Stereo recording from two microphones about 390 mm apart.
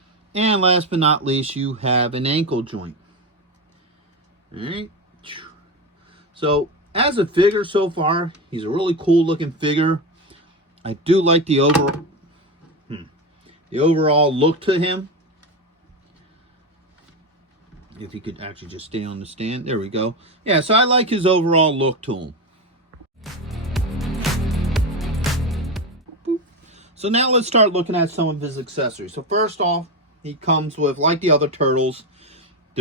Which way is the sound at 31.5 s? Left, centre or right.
Centre.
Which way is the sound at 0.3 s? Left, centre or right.
Centre.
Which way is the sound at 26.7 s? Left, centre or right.
Centre.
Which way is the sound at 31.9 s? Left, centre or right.
Centre.